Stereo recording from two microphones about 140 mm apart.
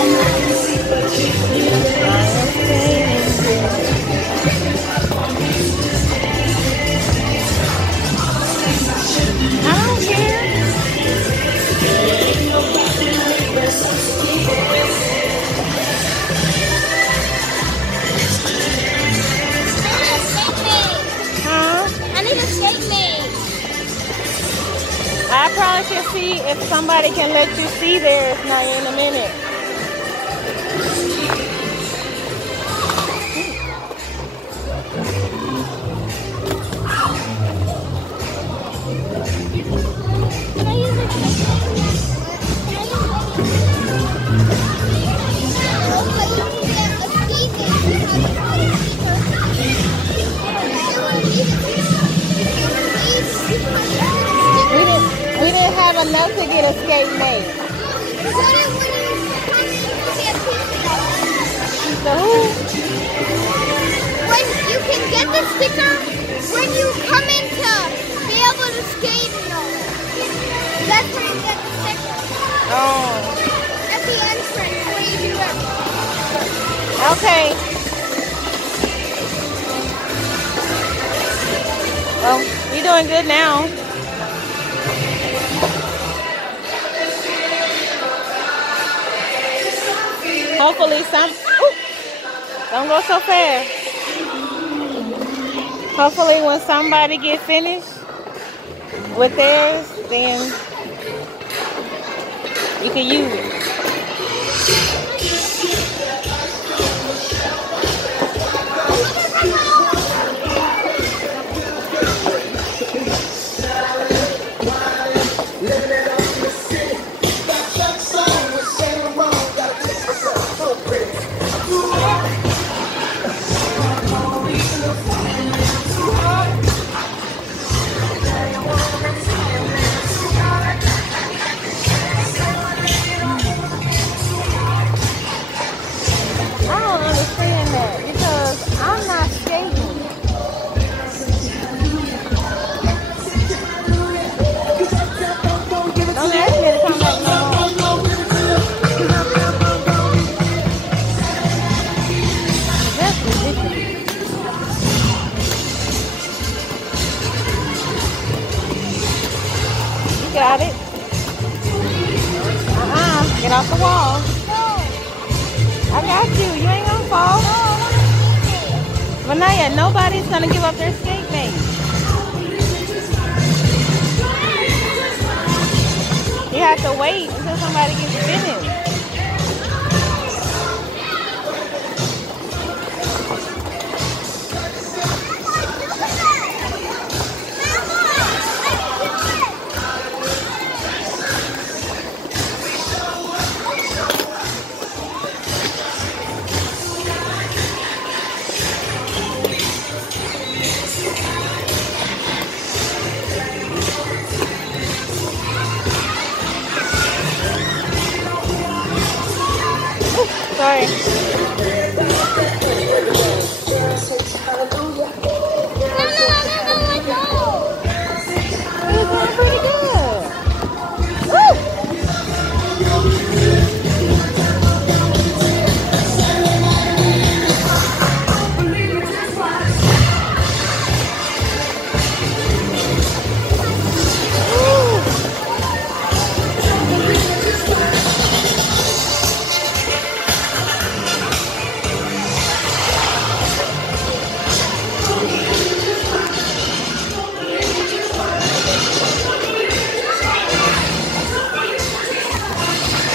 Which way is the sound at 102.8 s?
10° right (ahead or behind).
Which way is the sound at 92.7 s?
10° right (ahead or behind).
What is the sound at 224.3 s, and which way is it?
Music, 30° right (ahead or behind).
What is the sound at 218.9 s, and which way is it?
Music, 20° right (ahead or behind).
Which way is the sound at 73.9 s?
15° left (ahead or behind).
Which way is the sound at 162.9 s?
Centre (ahead or behind).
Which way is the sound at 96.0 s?
20° right (ahead or behind).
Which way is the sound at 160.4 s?
5° left (ahead or behind).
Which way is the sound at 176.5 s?
5° right (ahead or behind).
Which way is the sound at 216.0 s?
5° left (ahead or behind).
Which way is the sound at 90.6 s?
40° right (ahead or behind).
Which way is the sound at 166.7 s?
15° left (ahead or behind).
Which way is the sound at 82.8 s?
10° right (ahead or behind).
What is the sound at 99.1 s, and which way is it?
A woman's voice, 20° right (ahead or behind).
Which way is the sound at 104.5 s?
85° right.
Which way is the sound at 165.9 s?
15° left (ahead or behind).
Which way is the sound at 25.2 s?
15° right (ahead or behind).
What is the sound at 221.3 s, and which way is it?
Music, 20° right (ahead or behind).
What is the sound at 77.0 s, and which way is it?
Speech, centre (ahead or behind).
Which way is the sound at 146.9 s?
10° right (ahead or behind).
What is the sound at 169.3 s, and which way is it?
Speech, centre (ahead or behind).